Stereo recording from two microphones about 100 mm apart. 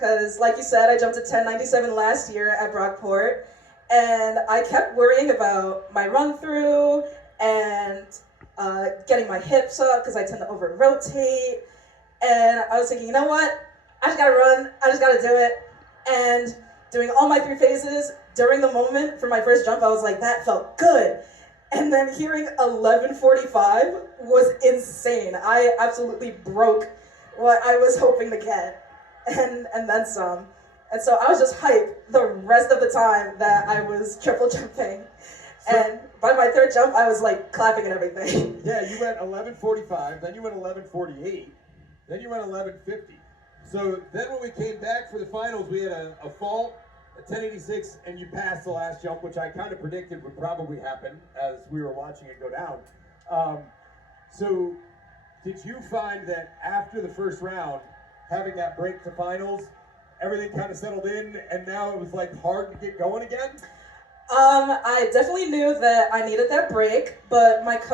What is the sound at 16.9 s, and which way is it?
A woman's voice, 40° right (ahead or behind).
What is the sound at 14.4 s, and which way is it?
A woman's voice, 40° right (ahead or behind).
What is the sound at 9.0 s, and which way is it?
A woman's voice, 35° right (ahead or behind).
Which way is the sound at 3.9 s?
35° right (ahead or behind).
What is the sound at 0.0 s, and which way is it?
A woman's voice, 40° right (ahead or behind).